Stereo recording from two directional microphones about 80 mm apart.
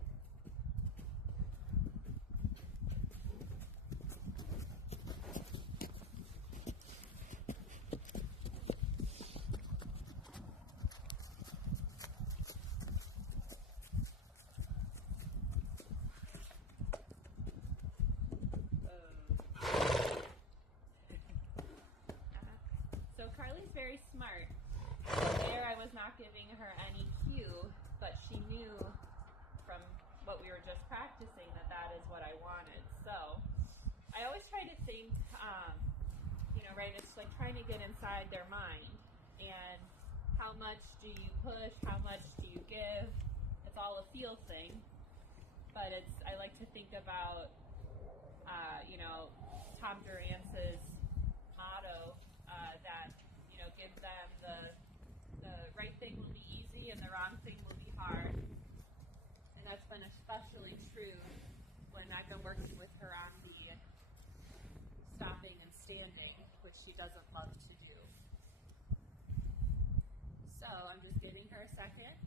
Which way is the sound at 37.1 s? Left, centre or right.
Right.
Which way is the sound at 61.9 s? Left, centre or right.
Right.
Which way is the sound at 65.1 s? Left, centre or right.
Right.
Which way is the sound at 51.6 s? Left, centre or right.
Right.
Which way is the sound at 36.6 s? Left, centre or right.
Right.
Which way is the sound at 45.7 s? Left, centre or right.
Right.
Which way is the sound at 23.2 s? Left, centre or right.
Right.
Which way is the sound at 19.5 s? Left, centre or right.
Centre.